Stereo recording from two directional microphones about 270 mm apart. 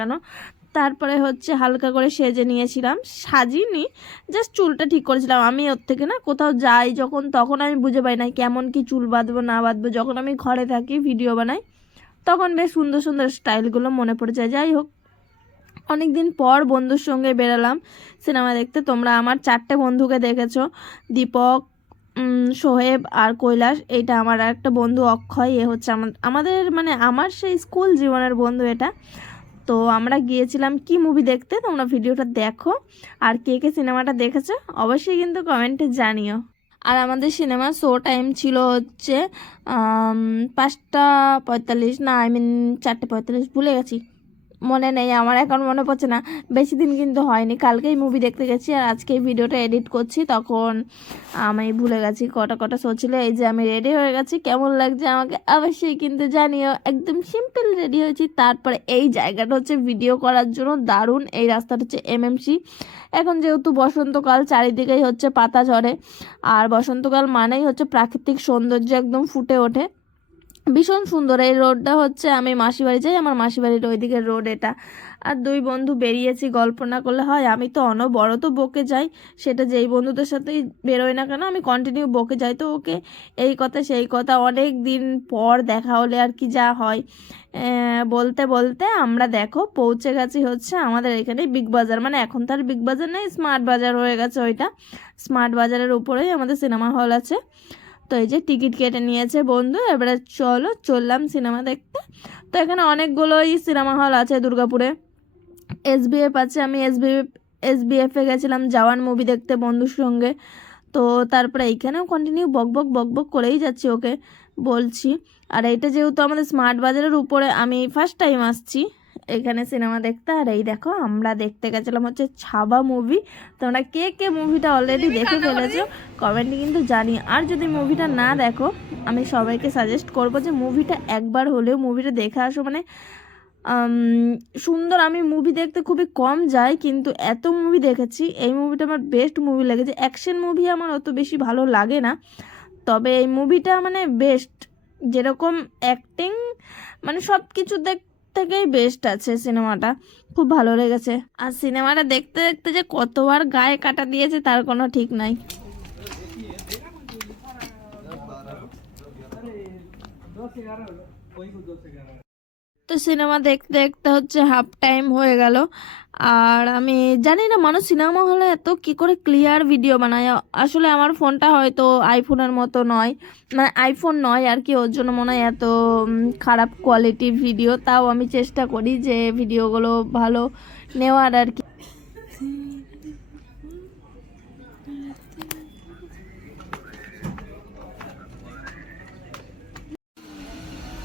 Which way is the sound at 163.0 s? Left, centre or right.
Centre.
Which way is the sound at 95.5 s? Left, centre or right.
Centre.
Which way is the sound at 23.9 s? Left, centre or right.
Centre.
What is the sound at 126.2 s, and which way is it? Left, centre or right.
A woman's voice, centre.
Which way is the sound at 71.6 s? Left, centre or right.
Centre.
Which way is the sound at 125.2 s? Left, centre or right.
Centre.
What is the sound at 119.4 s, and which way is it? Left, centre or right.
Speech, centre.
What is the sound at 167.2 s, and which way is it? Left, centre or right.
A woman's voice, centre.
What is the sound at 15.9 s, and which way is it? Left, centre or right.
Speech, centre.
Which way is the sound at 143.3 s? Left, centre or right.
Centre.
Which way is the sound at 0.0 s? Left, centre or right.
Centre.